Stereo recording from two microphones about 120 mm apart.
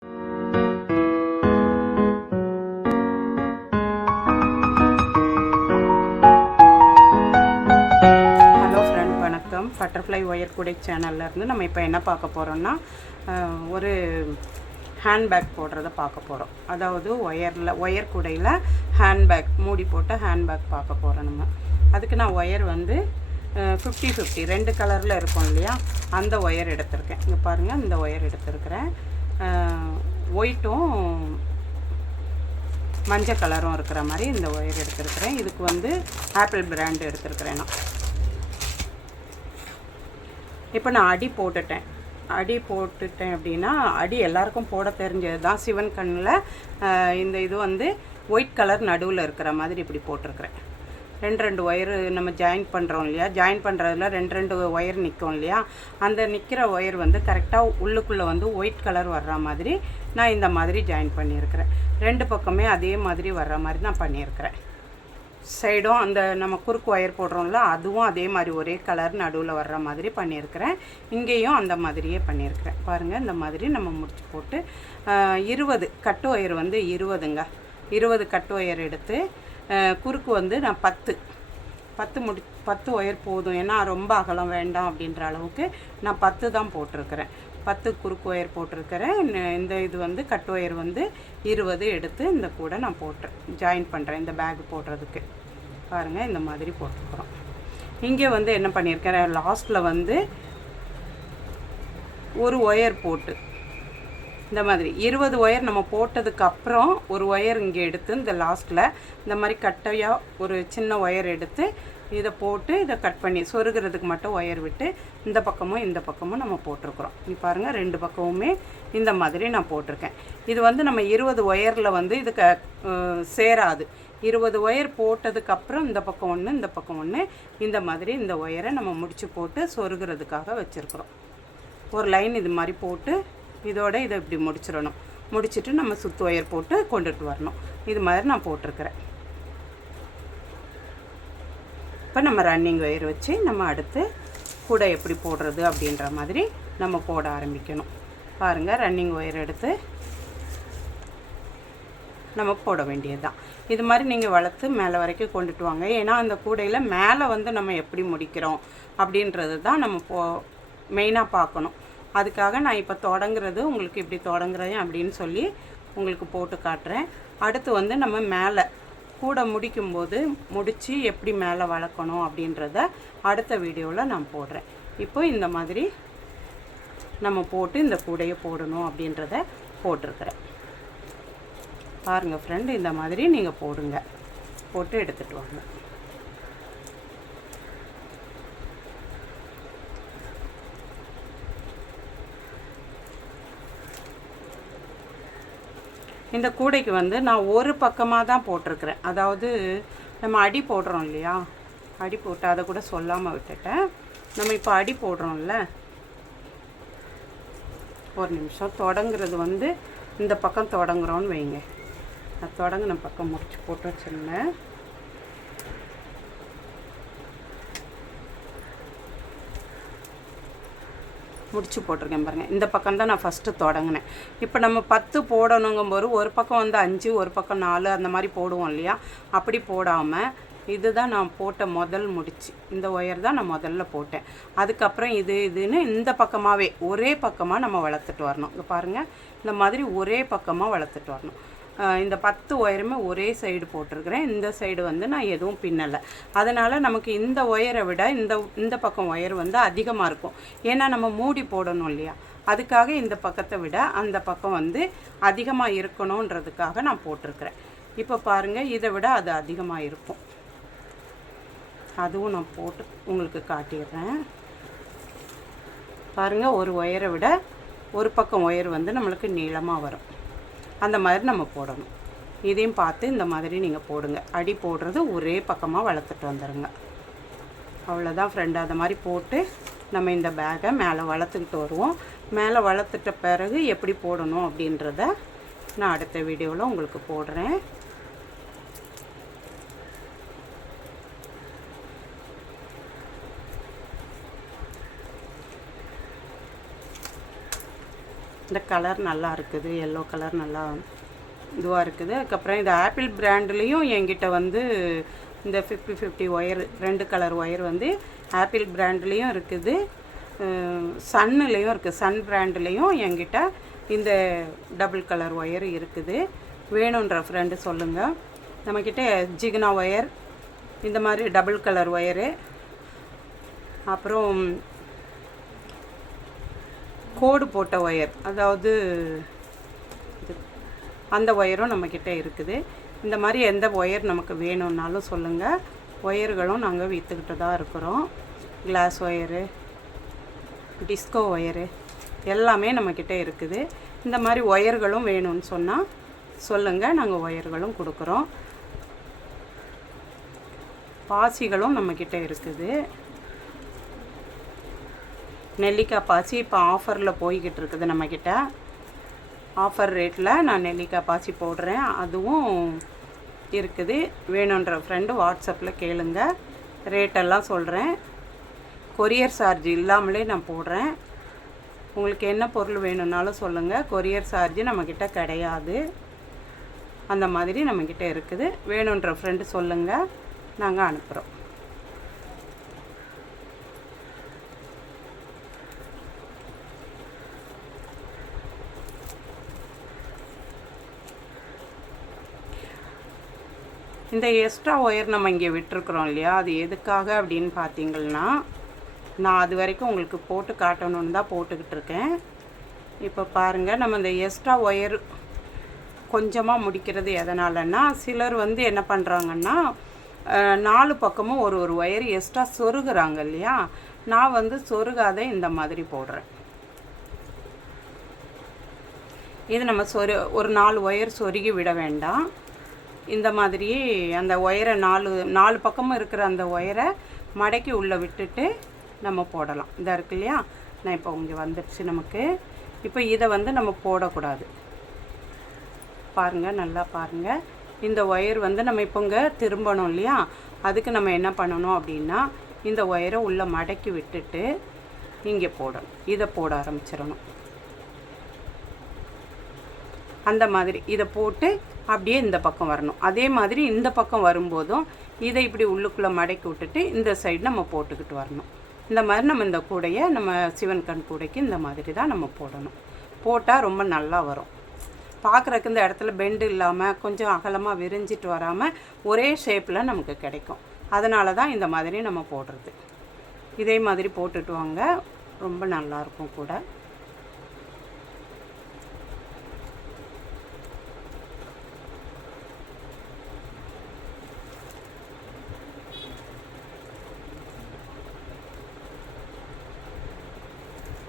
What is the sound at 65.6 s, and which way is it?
Speech, centre (ahead or behind).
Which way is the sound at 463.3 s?
5° right (ahead or behind).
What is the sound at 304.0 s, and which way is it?
A woman's voice, centre (ahead or behind).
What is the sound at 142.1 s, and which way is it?
A woman's voice, 20° right (ahead or behind).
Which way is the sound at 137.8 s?
10° right (ahead or behind).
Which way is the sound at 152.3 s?
Centre (ahead or behind).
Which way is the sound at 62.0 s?
5° right (ahead or behind).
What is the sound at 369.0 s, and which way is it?
A woman's voice, centre (ahead or behind).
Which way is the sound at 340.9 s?
Centre (ahead or behind).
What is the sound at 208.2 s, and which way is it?
Speech, 5° right (ahead or behind).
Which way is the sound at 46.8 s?
Centre (ahead or behind).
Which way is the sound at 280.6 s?
Centre (ahead or behind).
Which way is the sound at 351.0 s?
Centre (ahead or behind).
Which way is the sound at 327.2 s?
Centre (ahead or behind).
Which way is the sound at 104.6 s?
5° right (ahead or behind).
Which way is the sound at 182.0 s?
Centre (ahead or behind).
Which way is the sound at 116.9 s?
Centre (ahead or behind).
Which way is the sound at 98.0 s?
10° right (ahead or behind).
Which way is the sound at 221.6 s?
5° left (ahead or behind).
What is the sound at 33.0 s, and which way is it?
Speech, 5° left (ahead or behind).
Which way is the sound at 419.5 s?
Centre (ahead or behind).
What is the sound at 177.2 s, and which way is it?
Speech, 10° left (ahead or behind).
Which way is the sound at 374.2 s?
5° left (ahead or behind).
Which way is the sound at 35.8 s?
5° right (ahead or behind).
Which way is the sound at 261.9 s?
5° left (ahead or behind).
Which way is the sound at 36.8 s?
5° right (ahead or behind).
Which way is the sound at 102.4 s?
Centre (ahead or behind).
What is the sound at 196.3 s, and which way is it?
Speech, 5° left (ahead or behind).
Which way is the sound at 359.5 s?
5° right (ahead or behind).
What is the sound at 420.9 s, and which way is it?
Speech, 5° left (ahead or behind).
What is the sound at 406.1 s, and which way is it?
Speech, centre (ahead or behind).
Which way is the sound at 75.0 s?
5° left (ahead or behind).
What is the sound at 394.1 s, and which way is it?
Speech, centre (ahead or behind).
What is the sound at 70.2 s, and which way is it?
Speech, 5° left (ahead or behind).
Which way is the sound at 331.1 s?
5° left (ahead or behind).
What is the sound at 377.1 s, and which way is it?
Speech, centre (ahead or behind).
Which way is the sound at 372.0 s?
Centre (ahead or behind).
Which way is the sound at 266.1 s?
10° left (ahead or behind).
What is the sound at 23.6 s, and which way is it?
Speech, 5° right (ahead or behind).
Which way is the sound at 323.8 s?
Centre (ahead or behind).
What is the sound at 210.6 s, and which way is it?
Speech, 10° right (ahead or behind).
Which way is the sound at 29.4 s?
5° left (ahead or behind).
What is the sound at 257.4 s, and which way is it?
Speech, 5° left (ahead or behind).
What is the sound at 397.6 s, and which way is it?
Speech, 5° left (ahead or behind).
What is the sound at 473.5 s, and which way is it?
A woman's voice, centre (ahead or behind).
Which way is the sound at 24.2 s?
5° left (ahead or behind).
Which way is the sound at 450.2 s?
5° right (ahead or behind).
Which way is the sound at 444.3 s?
Centre (ahead or behind).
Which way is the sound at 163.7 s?
5° left (ahead or behind).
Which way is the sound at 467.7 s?
Centre (ahead or behind).